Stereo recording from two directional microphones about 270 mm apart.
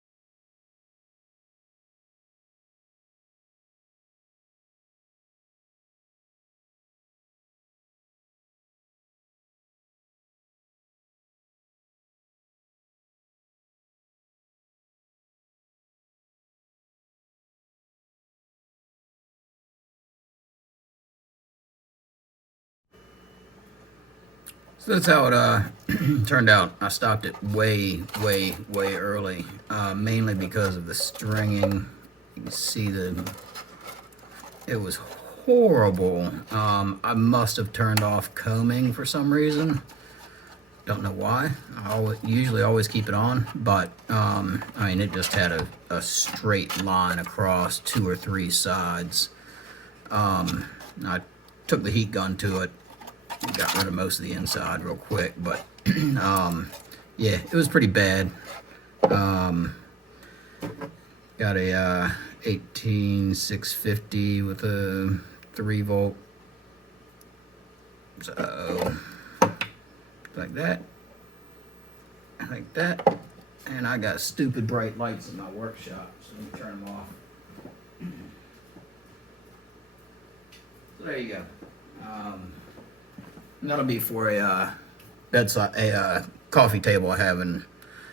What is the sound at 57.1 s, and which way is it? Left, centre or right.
Speech, right.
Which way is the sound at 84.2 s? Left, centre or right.
Right.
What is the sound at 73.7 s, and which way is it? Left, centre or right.
Speech, right.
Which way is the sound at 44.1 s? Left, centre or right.
Right.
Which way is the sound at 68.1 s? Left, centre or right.
Right.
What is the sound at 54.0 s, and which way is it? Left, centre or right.
Speech, right.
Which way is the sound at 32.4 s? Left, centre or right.
Right.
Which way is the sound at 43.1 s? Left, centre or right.
Right.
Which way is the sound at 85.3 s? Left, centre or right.
Right.